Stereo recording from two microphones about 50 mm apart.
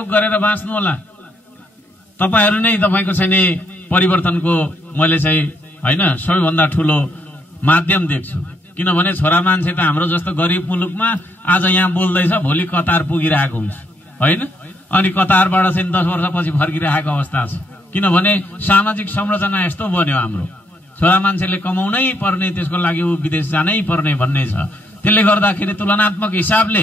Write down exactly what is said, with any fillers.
गरेर बाँच्नु होला। तपाईहरु नै तपाईको चाहिँ परिवर्तनको मैले चाहिँ हैन सबैभन्दा ठूलो माध्यम देख्छु। किनभने छोरा मान्छे त हाम्रो जस्तो गरिब मुलुकमा आज यहाँ बोल्दैछ, भोलि कतार पुगिरहेको हुन्छ हैन, अनि कतारबाट चाहिँ दस वर्षपछि फर्किरहेको अवस्था छ। किनभने सामाजिक संरचना यस्तो बन्यो हाम्रो, छोरा मान्छेले कमाउनै पर्ने, त्यसको लागि उ विदेश जानै पर्ने भन्ने छ। त्यसले गर्दाखेरि तुलनात्मक हिसाबले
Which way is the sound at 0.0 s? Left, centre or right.
Left.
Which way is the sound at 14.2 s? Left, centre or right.
Left.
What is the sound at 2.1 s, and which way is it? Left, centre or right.
A man's voice, left.